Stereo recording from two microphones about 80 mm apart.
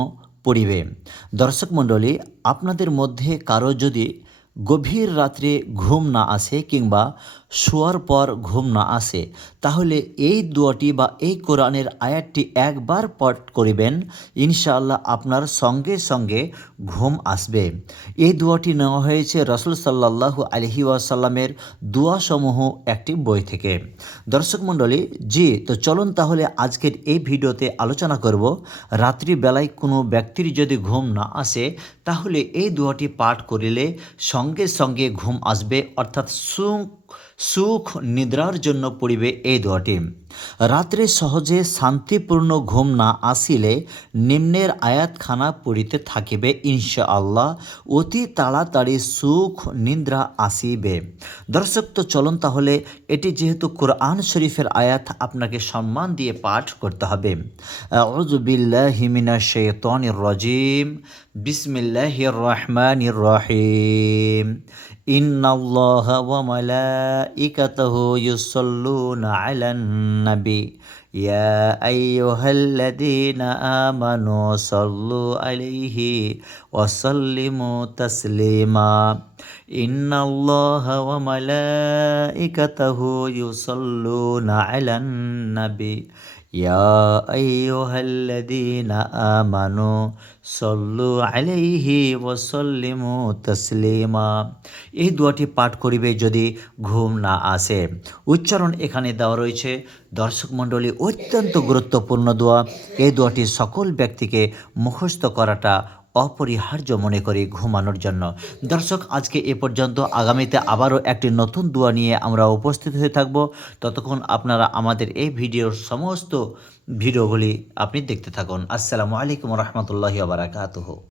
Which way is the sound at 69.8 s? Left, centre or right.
Right.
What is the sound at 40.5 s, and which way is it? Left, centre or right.
Speech, right.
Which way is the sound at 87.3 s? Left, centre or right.
Right.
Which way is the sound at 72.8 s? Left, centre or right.
Right.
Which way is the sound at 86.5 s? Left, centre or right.
Right.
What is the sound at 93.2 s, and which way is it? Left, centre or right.
Speech, right.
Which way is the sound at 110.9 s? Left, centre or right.
Right.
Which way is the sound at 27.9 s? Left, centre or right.
Right.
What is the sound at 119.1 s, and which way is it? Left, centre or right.
Speech, left.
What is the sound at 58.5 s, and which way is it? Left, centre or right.
Speech, right.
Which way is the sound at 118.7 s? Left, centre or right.
Left.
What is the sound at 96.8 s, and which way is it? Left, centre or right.
Speech, right.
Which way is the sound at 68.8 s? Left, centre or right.
Right.